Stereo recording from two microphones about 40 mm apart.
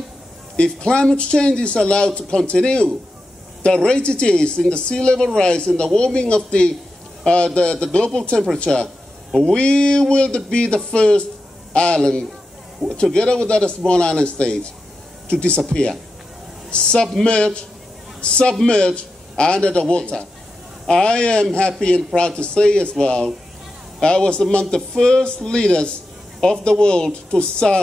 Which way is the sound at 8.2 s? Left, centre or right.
Centre.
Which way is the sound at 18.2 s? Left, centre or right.
Left.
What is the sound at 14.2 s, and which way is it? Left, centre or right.
A man's voice, left.